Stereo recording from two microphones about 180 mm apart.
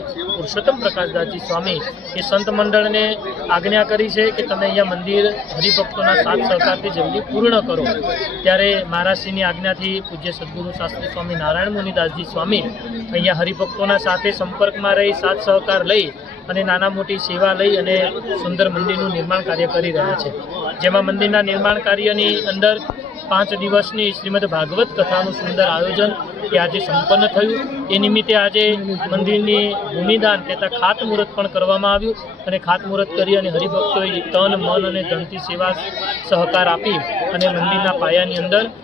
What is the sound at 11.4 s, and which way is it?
A man's voice, 5° right (ahead or behind).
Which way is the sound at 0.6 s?
10° right (ahead or behind).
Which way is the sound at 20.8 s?
5° right (ahead or behind).